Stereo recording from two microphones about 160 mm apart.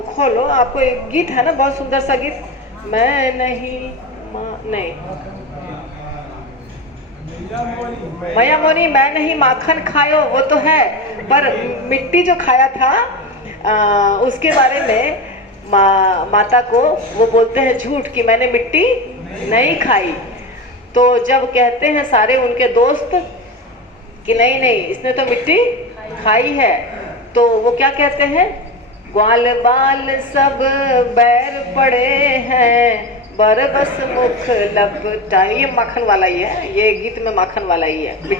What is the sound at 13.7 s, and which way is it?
A woman's voice, 45° left (ahead or behind).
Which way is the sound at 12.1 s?
45° left (ahead or behind).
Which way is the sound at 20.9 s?
45° left (ahead or behind).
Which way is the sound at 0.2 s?
40° left (ahead or behind).